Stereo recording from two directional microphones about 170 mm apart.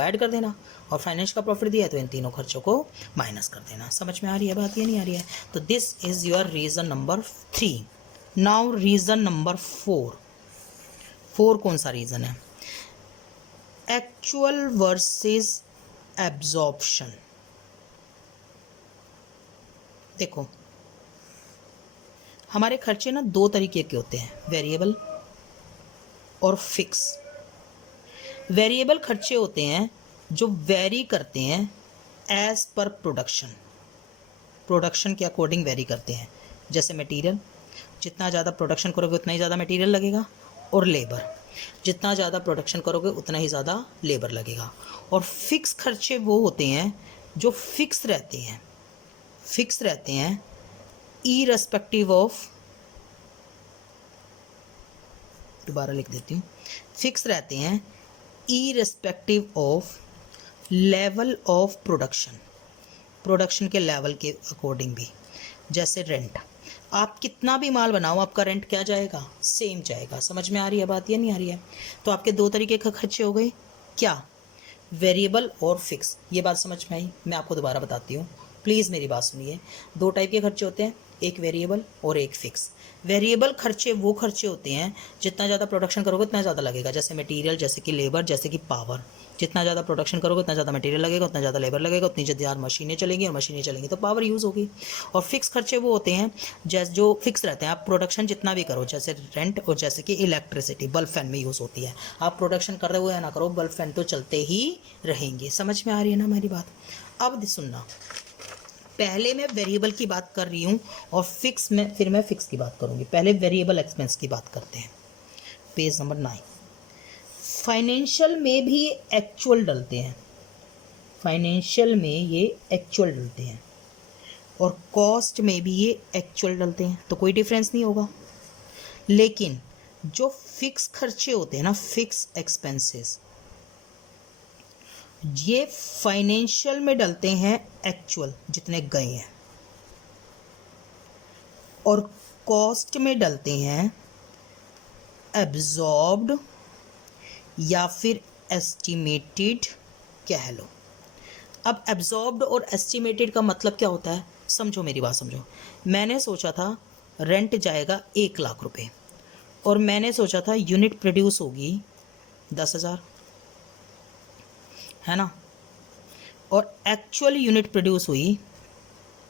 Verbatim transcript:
Add कर देना और फाइनेंस का प्रॉफिट दिया है तो इन तीनों खर्चों को माइनस कर देना। समझ में आ रही है बात, ये नहीं आ रही है? तो this is your reason number three. Now reason number four. Four कौन सा रीज़न है? Actual versus absorption. देखो हमारे खर्चे ना दो तरीके के होते हैं, वेरिएबल और फिक्स। वेरिएबल खर्चे होते हैं जो वेरी करते हैं एज पर प्रोडक्शन, प्रोडक्शन के अकॉर्डिंग वेरी करते हैं। जैसे मटेरियल, जितना ज़्यादा प्रोडक्शन करोगे उतना ही ज़्यादा मटेरियल लगेगा, और लेबर, जितना ज़्यादा प्रोडक्शन करोगे उतना ही ज़्यादा लेबर लगेगा। और फिक्स खर्चे वो होते हैं जो फिक्स रहते हैं, फिक्स रहते हैं इररिस्पेक्टिव ऑफ, दोबारा लिख देती हूँ, फिक्स रहते हैं irrespective of level of production, production के लेवल के अकॉर्डिंग भी। जैसे रेंट, आप कितना भी माल बनाओ आपका रेंट क्या जाएगा? सेम जाएगा। समझ में आ रही है बात, ये नहीं आ रही है? तो आपके दो तरीके के खर्चे हो गए, क्या? वेरिएबल और फिक्स। ये बात समझ में आई? मैं आपको दोबारा बताती हूँ, प्लीज़ मेरी बात सुनिए। दो टाइप के खर्चे होते हैं, एक वेरिएबल और एक फिक्स। वेरिएबल खर्चे वो खर्चे होते हैं जितना ज़्यादा प्रोडक्शन करोगे उतना ज़्यादा लगेगा। जैसे मटेरियल, जैसे कि लेबर, जैसे कि पावर। जितना ज़्यादा प्रोडक्शन करोगे उतना ज़्यादा मटेरियल लगेगा, उतना ज़्यादा लेबर लगेगा, उतनी ज़्यादा मशीनें चलेंगी, और मशीनें चलेंगी तो पावर यूज़ होगी। और फिक्स खर्चे वो होते हैं जैसे जो फिक्स रहते हैं, आप प्रोडक्शन जितना भी करो, जैसे रेंट और जैसे कि इलेक्ट्रिसिटी, बल्ब फैन में यूज़ होती है। आप प्रोडक्शन कर रहे हो या ना करो, बल्ब फैन तो चलते ही रहेंगे। समझ में आ रही है ना मेरी बात? अब सुनना, पहले मैं वेरिएबल की बात कर रही हूँ और फिक्स में फिर मैं फिक्स की बात करूँगी। पहले वेरिएबल एक्सपेंस की बात करते हैं। Page number nine. फाइनेंशियल में भी ये एक्चुअल डलते हैं, फाइनेंशियल में ये एक्चुअल डलते हैं, और कॉस्ट में भी ये एक्चुअल डलते हैं, तो कोई डिफरेंस नहीं होगा। लेकिन जो फिक्स खर्चे होते हैं ना, फिक्स एक्सपेंसेस, ये फाइनेंशियल में डलते हैं एक्चुअल जितने गए हैं, और कॉस्ट में डलते हैं एब्जॉर्ब्ड या फिर एस्टिमेटेड कह लो। अब एब्जॉर्ब्ड और एस्टिमेटेड का मतलब क्या होता है? समझो मेरी बात समझो। मैंने सोचा था रेंट जाएगा एक लाख रुपए, और मैंने सोचा था यूनिट प्रोड्यूस होगी दस हज़ार, है ना, और एक्चुअल यूनिट प्रोड्यूस हुई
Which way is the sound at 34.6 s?
40° left (ahead or behind).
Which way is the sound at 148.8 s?
45° left (ahead or behind).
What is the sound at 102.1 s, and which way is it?
Speech, 30° left (ahead or behind).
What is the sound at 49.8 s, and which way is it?
Speech, 40° left (ahead or behind).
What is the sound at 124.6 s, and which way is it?
Speech, 35° left (ahead or behind).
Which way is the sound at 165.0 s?
40° left (ahead or behind).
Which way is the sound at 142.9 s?
40° left (ahead or behind).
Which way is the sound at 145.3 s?
45° left (ahead or behind).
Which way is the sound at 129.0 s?
45° left (ahead or behind).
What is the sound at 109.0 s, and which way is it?
Speech, 50° left (ahead or behind).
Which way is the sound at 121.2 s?
35° left (ahead or behind).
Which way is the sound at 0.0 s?
35° left (ahead or behind).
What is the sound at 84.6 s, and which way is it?
Speech, 40° left (ahead or behind).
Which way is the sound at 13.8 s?
40° left (ahead or behind).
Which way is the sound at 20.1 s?
40° left (ahead or behind).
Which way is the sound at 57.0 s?
45° left (ahead or behind).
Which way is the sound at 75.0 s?
30° left (ahead or behind).